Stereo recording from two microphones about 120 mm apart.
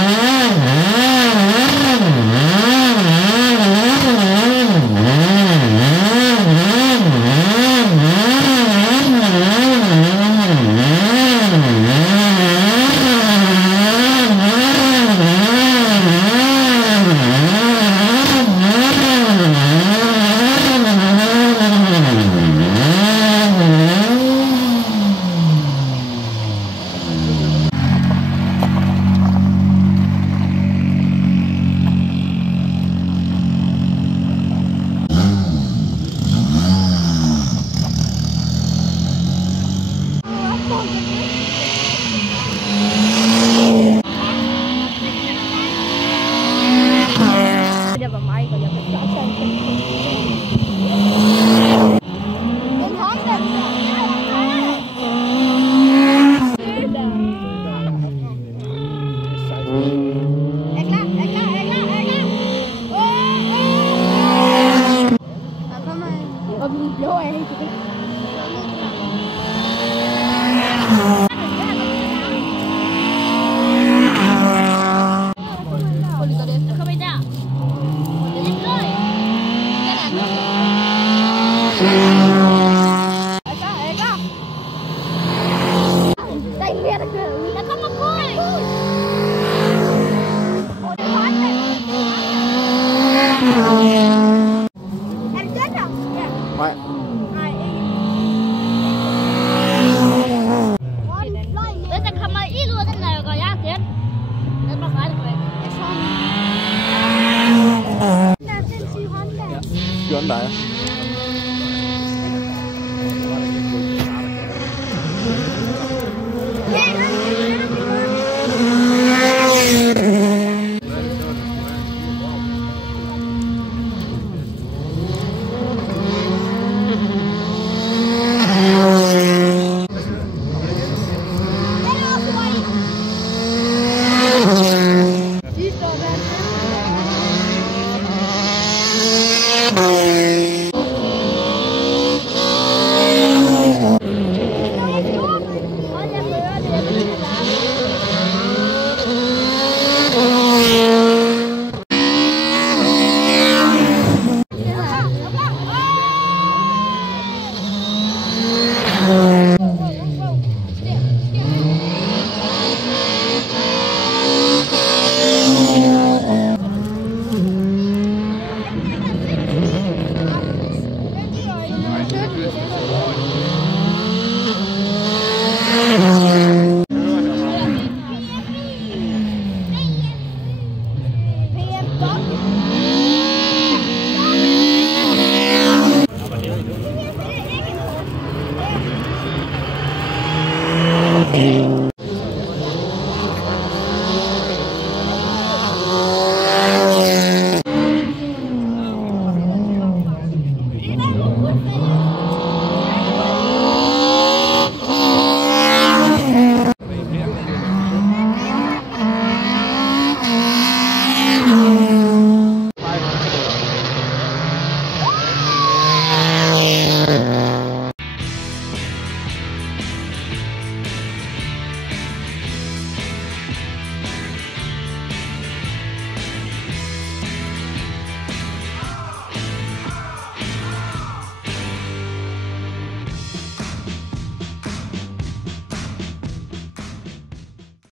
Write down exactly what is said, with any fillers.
Hyundai.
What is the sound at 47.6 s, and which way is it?
Vehicle, 90° right.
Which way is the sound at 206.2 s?
90° right.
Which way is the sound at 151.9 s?
40° left (ahead or behind).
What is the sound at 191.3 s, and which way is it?
Vehicle, 60° right (ahead or behind).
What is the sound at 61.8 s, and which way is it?
Music, 60° left (ahead or behind).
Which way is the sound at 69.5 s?
50° left (ahead or behind).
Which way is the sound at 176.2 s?
90° right.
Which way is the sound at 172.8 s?
55° left (ahead or behind).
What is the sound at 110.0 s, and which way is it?
Music, 50° left (ahead or behind).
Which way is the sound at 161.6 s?
35° left (ahead or behind).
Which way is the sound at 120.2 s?
75° right (ahead or behind).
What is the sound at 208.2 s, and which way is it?
Vehicle, 25° left (ahead or behind).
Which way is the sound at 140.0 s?
90° right.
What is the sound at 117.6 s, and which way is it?
Vehicle, 40° left (ahead or behind).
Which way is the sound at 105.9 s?
50° left (ahead or behind).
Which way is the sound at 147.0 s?
50° left (ahead or behind).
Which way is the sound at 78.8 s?
50° left (ahead or behind).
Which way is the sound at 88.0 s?
45° left (ahead or behind).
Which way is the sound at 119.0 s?
10° left (ahead or behind).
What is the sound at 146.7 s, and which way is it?
Vehicle, 40° left (ahead or behind).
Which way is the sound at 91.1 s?
50° left (ahead or behind).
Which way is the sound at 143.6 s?
90° right.